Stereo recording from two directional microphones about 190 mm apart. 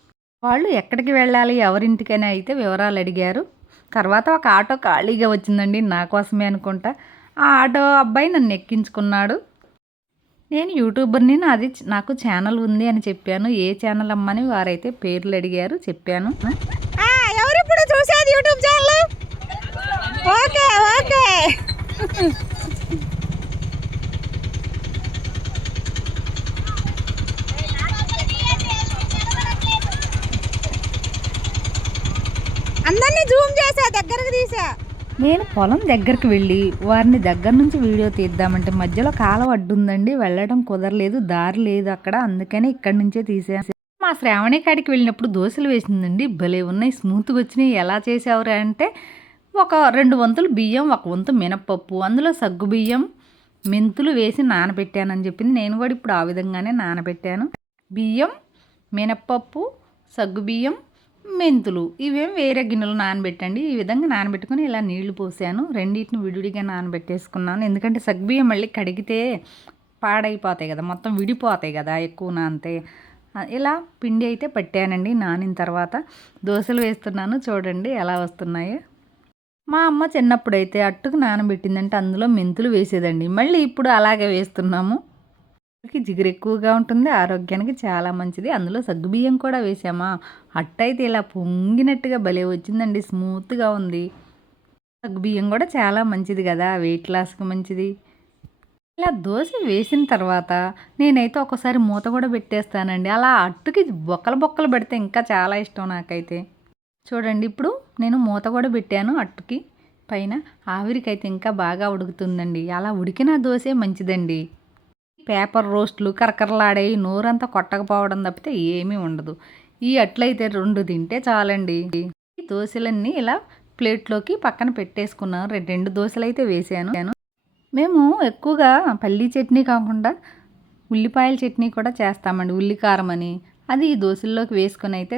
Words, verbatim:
వాళ్ళు ఎక్కడికి వెళ్ళాలి, ఎవరింటికైనా అయితే వివరాలు అడిగారు. తర్వాత ఒక ఆటో ఖాళీగా వచ్చిందండి, నా కోసమే అనుకుంటా. ఆ ఆటో అబ్బాయి నన్ను ఎక్కించుకున్నాడు. నేను యూట్యూబర్ని, నాది నాకు ఛానల్ ఉంది అని చెప్పాను. ఏ ఛానల్ అమ్మని వారైతే పేర్లు అడిగారు, చెప్పాను. ఎవరిప్పుడు చూసేది యూట్యూబ్ ఛానల్? ఓకే ఓకే అందరినీ జూమ్ చేసా, దగ్గరకు తీసా. నేను పొలం దగ్గరికి వెళ్ళి వారిని దగ్గర నుంచి వీడియో తీద్దామంటే మధ్యలో కాలం అడ్డుందండి, వెళ్ళడం కుదరలేదు, దారి లేదు అక్కడ, అందుకని ఇక్కడి నుంచే తీసా. మా శ్రావణి కాడికి వెళ్ళినప్పుడు దోశలు వేసిందండి, భలే ఉన్నాయి, స్మూత్గా వచ్చినాయి. ఎలా చేసావురా అంటే ఒక రెండు వంతులు బియ్యం, ఒక వంతు మినపప్పు, అందులో సగ్గు బియ్యం, మెంతులు వేసి నానబెట్టానని చెప్పింది. నేను కూడా ఇప్పుడు ఆ విధంగానే నానబెట్టాను. బియ్యం, మినపప్పు, సగ్గు బియ్యం, మెంతులు ఇవేం వేరే గిన్నెలు నానబెట్టండి. ఈ విధంగా నానబెట్టుకుని ఇలా నీళ్లు పోసాను. రెండింటిని విడివిడిగా నానబెట్టేసుకున్నాను, ఎందుకంటే సగ్గుబియ్యం మళ్ళీ కడిగితే పాడైపోతాయి కదా, మొత్తం విడిపోతాయి కదా ఎక్కువ నానితే. ఇలా పిండి అయితే పట్టానండి. నానిన తర్వాత దోశలు వేస్తున్నాను, చూడండి ఎలా వస్తున్నాయో. మా అమ్మ చిన్నప్పుడైతే అట్టుకు నానబెట్టిందంటే అందులో మెంతులు వేసేదండి, మళ్ళీ ఇప్పుడు అలాగే వేస్తున్నాము. జిగురు ఎక్కువగా ఉంటుంది, ఆరోగ్యానికి చాలా మంచిది. అందులో సగ్గుబియ్యం కూడా వేసామా, అట్టు అయితే ఇలా పొంగినట్టుగా భలే వచ్చిందండి, స్మూత్గా ఉంది. సగ్గుబియ్యం కూడా చాలా మంచిది కదా, వెయిట్ లాస్కి మంచిది. ఇలా దోశ వేసిన తర్వాత నేనైతే ఒకసారి మూత కూడా పెట్టేస్తానండి. అలా అట్టుకి బొక్కలు బొక్కలు పెడితే ఇంకా చాలా ఇష్టం నాకైతే. చూడండి ఇప్పుడు నేను మూత కూడా పెట్టాను అట్టుకి పైన, ఆవిరికైతే ఇంకా బాగా ఉడుకుతుందండి. అలా ఉడికిన దోశే మంచిదండి. పేపర్ రోస్ట్లు కరకరలాడేవి, నోరంతా కొట్టకపోవడం తప్పితే ఏమీ ఉండదు. ఈ అట్లయితే రెండు తింటే చాలండి. ఈ దోశలన్నీ ఇలా ప్లేట్లోకి పక్కన పెట్టేసుకున్నాను. రెండు రెండు దోశలు అయితే వేసాను. మేము ఎక్కువగా పల్లీ చట్నీ కాకుండా ఉల్లిపాయల చట్నీ కూడా చేస్తామండి, ఉల్లికారం అని. అది ఈ దోశల్లోకి వేసుకొని అయితే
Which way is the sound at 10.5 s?
5° right (ahead or behind).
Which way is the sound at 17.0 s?
5° left (ahead or behind).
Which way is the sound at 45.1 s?
5° right (ahead or behind).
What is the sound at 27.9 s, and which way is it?
Music, 30° left (ahead or behind).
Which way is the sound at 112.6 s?
5° right (ahead or behind).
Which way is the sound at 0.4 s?
15° right (ahead or behind).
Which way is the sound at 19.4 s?
20° left (ahead or behind).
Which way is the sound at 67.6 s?
5° right (ahead or behind).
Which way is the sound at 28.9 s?
30° left (ahead or behind).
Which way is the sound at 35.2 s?
15° right (ahead or behind).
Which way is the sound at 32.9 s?
Centre (ahead or behind).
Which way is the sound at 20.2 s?
Centre (ahead or behind).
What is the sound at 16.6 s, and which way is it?
Speech, 25° left (ahead or behind).